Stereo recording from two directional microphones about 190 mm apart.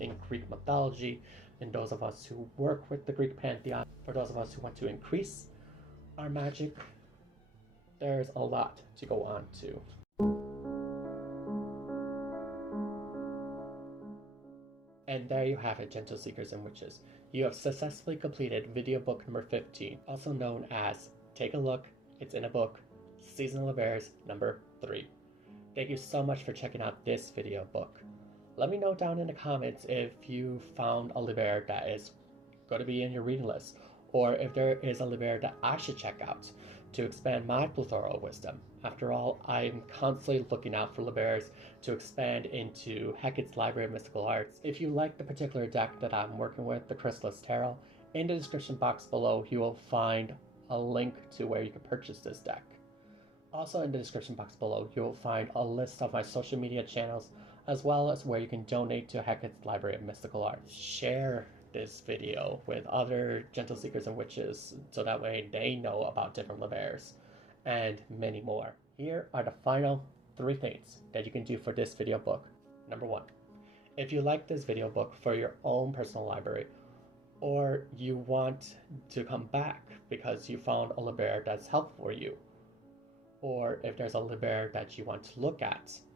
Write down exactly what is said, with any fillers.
in Greek mythology, and those of us who work with the Greek pantheon, for those of us who want to increase our magic, there's a lot to go on to. And there you have it, Gentle Seekers and Witches. You have successfully completed video book number fifteen, also known as Take a Look, It's in a Book, Seasonal Affairs number three. Thank you so much for checking out this video book. Let me know down in the comments if you found a Liber that is going to be in your reading list, or if there is a Liber that I should check out to expand my plethora of wisdom. After all, I'm constantly looking out for Libers to expand into Hecate's Library of Mystical Arts. If you like the particular deck that I'm working with, the Chrysalis Tarot, in the description box below you will find a link to where you can purchase this deck. Also in the description box below you will find a list of my social media channels, as well as where you can donate to Hecate's Library of Mystical Arts. Share this video with other Gentle Seekers and Witches so that way they know about different Libers and many more. Here are the final three things that you can do for this video book. Number one, if you like this video book for your own personal library, or you want to come back because you found a Liber that's helpful for you, or if there's a Liber that you want to look at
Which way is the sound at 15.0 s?
35° right (ahead or behind).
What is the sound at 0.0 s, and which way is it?
Speech, 40° right (ahead or behind).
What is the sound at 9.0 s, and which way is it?
Speech, 45° right (ahead or behind).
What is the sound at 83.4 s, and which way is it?
Speech, 35° right (ahead or behind).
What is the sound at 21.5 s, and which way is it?
Speech, 35° right (ahead or behind).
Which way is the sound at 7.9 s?
40° right (ahead or behind).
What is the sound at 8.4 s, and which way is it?
Speech, 55° right (ahead or behind).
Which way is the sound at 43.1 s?
35° right (ahead or behind).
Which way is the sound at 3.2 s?
35° right (ahead or behind).